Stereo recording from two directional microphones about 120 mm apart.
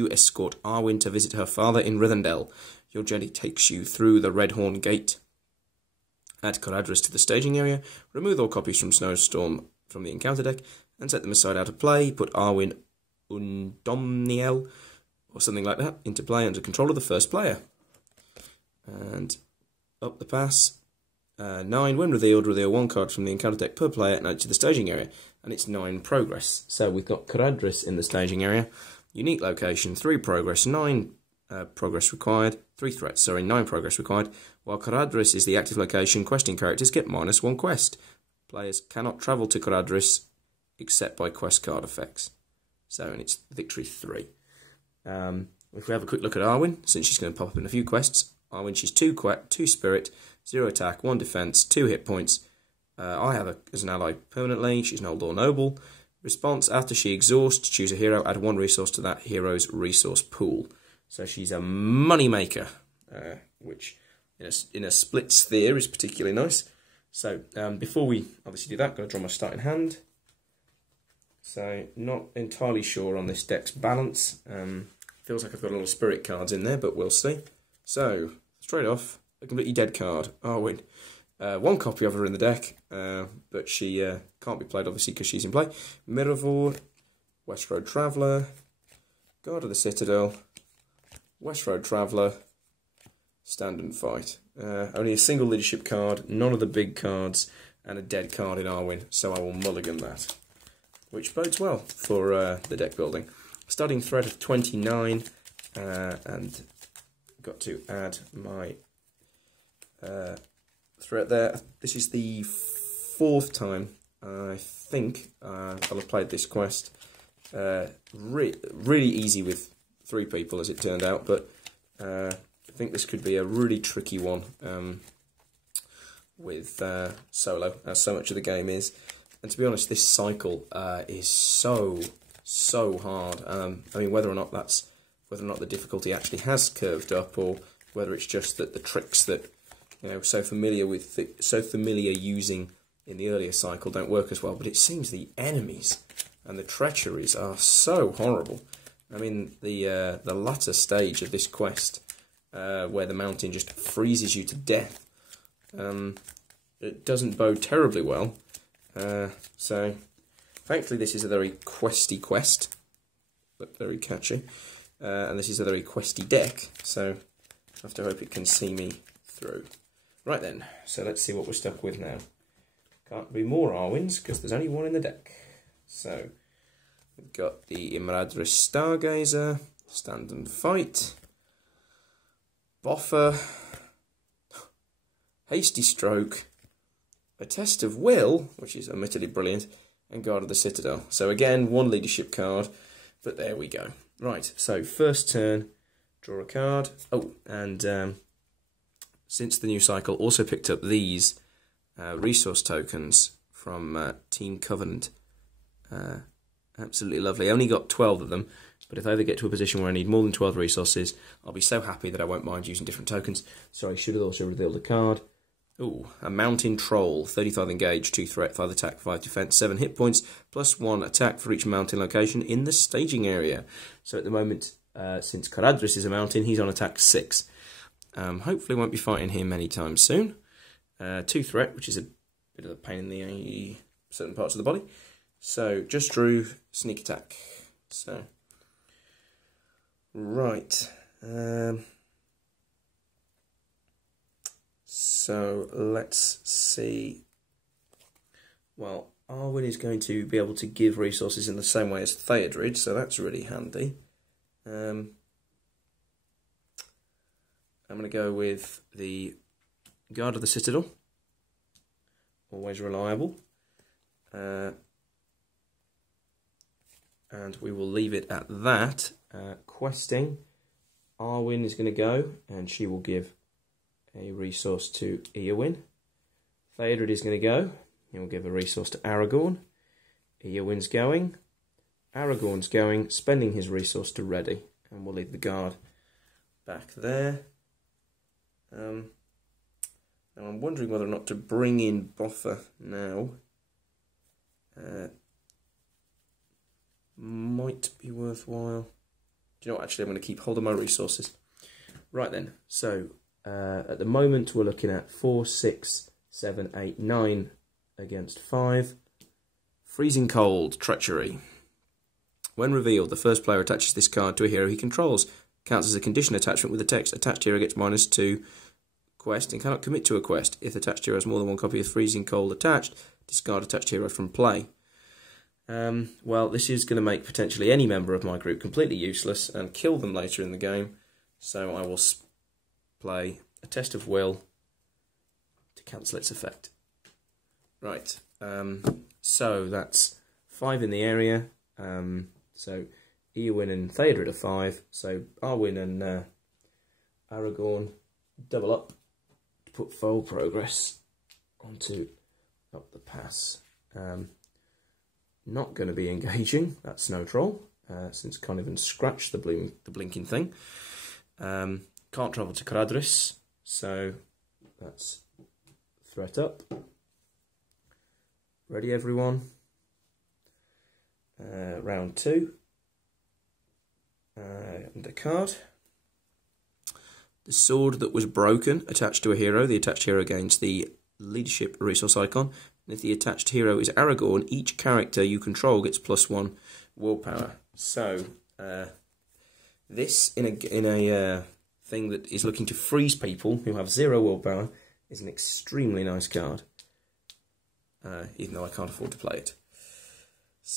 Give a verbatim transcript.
You escort Arwen to visit her father in Rivendell. Your journey takes you through the Redhorn Gate. Add Caradhras to the staging area, remove all copies from Snowstorm from the encounter deck, and set them aside out of play. Put Arwen Undomniel, or something like that, into play under control of the first player. And up the pass. Uh, nine, when revealed, reveal one card from the encounter deck per player and add it to the staging area. And it's nine progress. So we've got Caradhras in the staging area. Unique location, three progress, nine uh, progress required, three threats, sorry, nine progress required. While Caradhras is the active location, questing characters get minus one quest. Players cannot travel to Caradhras except by quest card effects. So, and it's victory three. Um, if we have a quick look at Arwen, since she's going to pop up in a few quests. Arwen, she's two, two spirit, zero attack, one defense, two hit points. Uh, I have her as an ally permanently. She's an Noldor Noble. Response, after she exhausts, choose a hero, add one resource to that hero's resource pool. So she's a money maker, uh, which in a, in a split sphere is particularly nice. So um, before we obviously do that, I'm going to draw my starting hand. So not entirely sure on this deck's balance. Um, feels like I've got a lot of spirit cards in there, but we'll see. So straight off, a completely dead card, Arwen. Uh, one copy of her in the deck, uh, but she uh, can't be played obviously because she's in play. Mirrorvor, West Road Traveller, Guard of the Citadel, West Road Traveller, Stand and Fight. Uh, only a single leadership card, none of the big cards, and a dead card in Arwen, so I will mulligan that. Which bodes well for uh, the deck building. Starting threat of twenty-nine, uh, and got to add my uh, threat there. This is the fourth time I think uh, I'll have played this quest. Uh, re really easy with three people as it turned out, but uh, I think this could be a really tricky one um, with uh, solo, as so much of the game is. And to be honest, this cycle uh, is so, so hard. Um, I mean, whether or not that's whether or not the difficulty actually has curved up, or whether it's just that the tricks that you know so familiar with, the, so familiar using in the earlier cycle don't work as well. But it seems the enemies and the treacheries are so horrible. I mean, the uh, the latter stage of this quest, uh, where the mountain just freezes you to death, um, it doesn't bode terribly well. Uh, so, thankfully this is a very questy quest, but very catchy, uh, and this is a very questy deck, so I have to hope it can see me through. Right then, so let's see what we're stuck with now. Can't be more Arwens, because there's only one in the deck. So, we've got the Imradris Stargazer, Stand and Fight, Boffer, Hasty Stroke, A Test of Will, which is admittedly brilliant, and Guard of the Citadel. So again, one leadership card, but there we go. Right, so first turn, draw a card. Oh, and um, since the new cycle, also picked up these uh, resource tokens from uh, Team Covenant. Uh, absolutely lovely. I only got twelve of them, but if I ever get to a position where I need more than twelve resources, I'll be so happy that I won't mind using different tokens. So I should have also revealed a card. Ooh, a Mountain Troll, thirty-five engage, two threat, five attack, five defense, seven hit points, plus one attack for each mountain location in the staging area. So at the moment, uh, since Caradhras is a mountain, he's on attack six. Um, hopefully won't be fighting him anytime soon. Uh, two threat, which is a bit of a pain in the uh, certain parts of the body. So just drew sneak attack. So, right. Um... So let's see. Well, Arwen is going to be able to give resources in the same way as Theodred, so that's really handy. Um, I'm going to go with the Guard of the Citadel. Always reliable. Uh, and we will leave it at that. Uh, questing. Arwen is going to go, and she will give a resource to Eowyn. Theodred is going to go. He will give a resource to Aragorn. Eowyn's going. Aragorn's going, spending his resource to Ready. And we'll leave the guard back there. Um, now I'm wondering whether or not to bring in Boffa now. Uh, might be worthwhile. Do you know what? Actually, I'm going to keep hold of my resources. Right then, so Uh, at the moment, we're looking at four, six, seven, eight, nine against five. Freezing Cold, Treachery. When revealed, the first player attaches this card to a hero he controls. Counts as a condition attachment with the text, attached hero gets minus two quest and cannot commit to a quest. If the attached hero has more than one copy of Freezing Cold attached, discard attached hero from play. Um, well, this is going to make potentially any member of my group completely useless and kill them later in the game. So I will play a Test of Will to cancel its effect. Right, um, so that's five in the area. Um, so Eowyn and Theodred are five. So Arwen and uh, Aragorn double up to put Foal Progress onto up the pass. Um, not going to be engaging that Snow Troll uh, since can't even scratch the bloom, the blinking thing. Um, Can't travel to Caradhras, so that's threat up. Ready, everyone? Uh, round two. Uh, and a card. The Sword That Was Broken, attached to a hero. The attached hero gains the leadership resource icon. And if the attached hero is Aragorn, each character you control gets plus one willpower. So, uh, this in a in a uh, thing that is looking to freeze people who have zero willpower is an extremely nice card, uh, even though I can't afford to play it.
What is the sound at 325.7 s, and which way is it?
Speech, centre (ahead or behind).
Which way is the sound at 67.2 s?
5° left (ahead or behind).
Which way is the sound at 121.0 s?
35° right (ahead or behind).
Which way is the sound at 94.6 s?
35° right (ahead or behind).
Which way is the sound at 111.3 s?
35° right (ahead or behind).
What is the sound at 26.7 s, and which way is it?
Speech, 45° left (ahead or behind).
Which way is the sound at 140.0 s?
35° right (ahead or behind).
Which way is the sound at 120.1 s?
50° right (ahead or behind).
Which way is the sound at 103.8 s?
15° right (ahead or behind).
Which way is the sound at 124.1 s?
40° right (ahead or behind).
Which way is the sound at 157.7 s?
10° right (ahead or behind).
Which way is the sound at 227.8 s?
5° right (ahead or behind).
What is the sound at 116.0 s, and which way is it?
Speech, 20° right (ahead or behind).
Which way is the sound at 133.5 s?
30° right (ahead or behind).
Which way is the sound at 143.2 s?
25° right (ahead or behind).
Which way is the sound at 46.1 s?
Centre (ahead or behind).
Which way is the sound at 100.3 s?
15° left (ahead or behind).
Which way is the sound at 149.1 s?
25° right (ahead or behind).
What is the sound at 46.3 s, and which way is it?
Speech, 20° right (ahead or behind).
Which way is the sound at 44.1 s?
25° left (ahead or behind).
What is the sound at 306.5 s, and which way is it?
Speech, 30° left (ahead or behind).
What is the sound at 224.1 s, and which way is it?
Speech, 20° left (ahead or behind).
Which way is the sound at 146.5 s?
30° right (ahead or behind).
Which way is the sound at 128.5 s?
45° right (ahead or behind).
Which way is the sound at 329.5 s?
10° right (ahead or behind).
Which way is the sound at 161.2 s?
30° right (ahead or behind).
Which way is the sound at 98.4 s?
40° right (ahead or behind).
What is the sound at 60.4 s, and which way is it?
Speech, 20° right (ahead or behind).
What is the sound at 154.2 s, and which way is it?
Speech, 25° right (ahead or behind).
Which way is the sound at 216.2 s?
30° right (ahead or behind).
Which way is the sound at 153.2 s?
25° right (ahead or behind).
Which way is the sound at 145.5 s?
45° right (ahead or behind).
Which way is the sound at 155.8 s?
15° right (ahead or behind).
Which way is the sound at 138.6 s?
25° right (ahead or behind).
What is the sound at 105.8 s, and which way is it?
Speech, centre (ahead or behind).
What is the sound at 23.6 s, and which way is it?
Speech, 50° right (ahead or behind).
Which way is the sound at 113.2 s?
25° right (ahead or behind).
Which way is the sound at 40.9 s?
40° right (ahead or behind).